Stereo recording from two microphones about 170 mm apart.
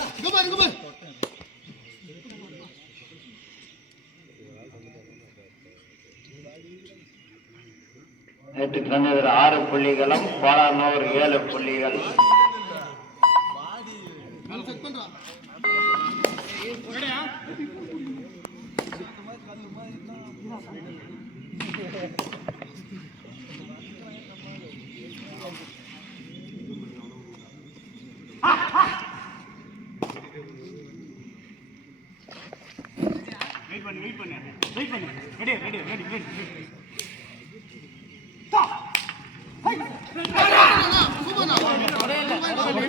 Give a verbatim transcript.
நேற்று தந்தது ஆறு புள்ளிகளும் கோலானூர் ஏழு புள்ளிகள். வெயிட் பண்ணு வெயிட் பண்ணு வெயிட் பண்ணு ready ready ready ready stop high super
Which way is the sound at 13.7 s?
30° right (ahead or behind).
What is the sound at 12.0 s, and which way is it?
Alarm clock, 30° right (ahead or behind).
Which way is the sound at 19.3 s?
50° right (ahead or behind).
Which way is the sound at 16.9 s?
Centre (ahead or behind).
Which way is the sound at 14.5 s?
35° left (ahead or behind).